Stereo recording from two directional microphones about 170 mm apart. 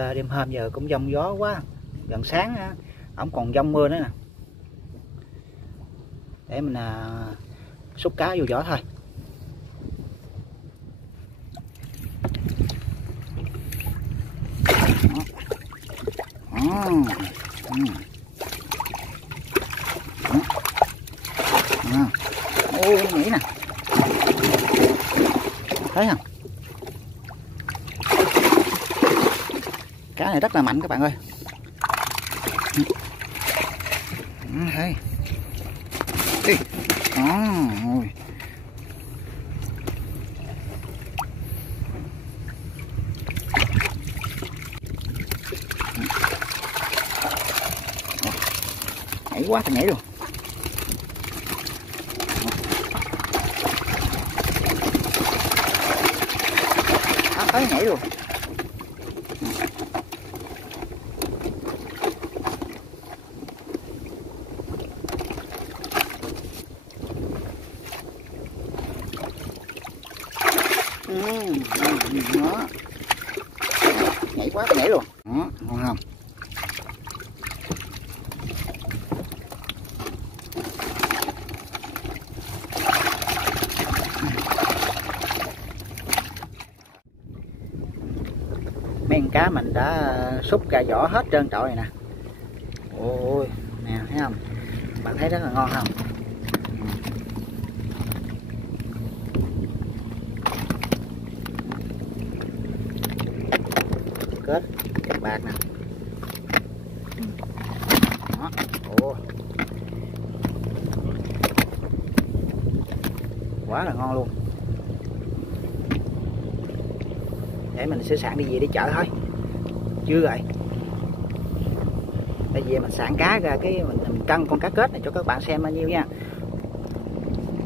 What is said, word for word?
Đêm hôm giờ cũng giông gió quá, gần sáng á, ổng còn giông mưa nữa nè. Để mình à, xúc cá vô vỏ thôi. Đó. Đó. Đó. Ô, nghĩ nè, thấy không? Cá này rất là mạnh các bạn ơi. Thấy. Đó. Nhảy quá thì nhảy luôn. Đó, tới nhảy luôn. Ừ, đó. Nhảy quá nhảy luôn. Đó, ngon không? Mấy con cá mình đã xúc ra vỏ hết trơn trọi này nè. Ôi nè, thấy không? Bạn thấy rất là ngon không? Kết cắt bạc nè. Đó. Ồ. Quá là ngon luôn. Để mình sẽ sẵn đi về đi chợ thôi. Chưa rồi. Bây giờ mình sẵn cá ra cái mình, mình cân con cá kết này cho các bạn xem bao nhiêu nha.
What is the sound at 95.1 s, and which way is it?
Speech, 20° right (ahead or behind).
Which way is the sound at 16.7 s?
10° right (ahead or behind).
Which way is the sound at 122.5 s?
10° right (ahead or behind).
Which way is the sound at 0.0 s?
10° right (ahead or behind).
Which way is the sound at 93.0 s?
20° right (ahead or behind).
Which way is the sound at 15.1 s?
10° right (ahead or behind).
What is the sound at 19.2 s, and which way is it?
Trickle, 20° right (ahead or behind).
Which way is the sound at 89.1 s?
15° right (ahead or behind).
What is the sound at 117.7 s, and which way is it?
Speech, 10° right (ahead or behind).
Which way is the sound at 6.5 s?
10° right (ahead or behind).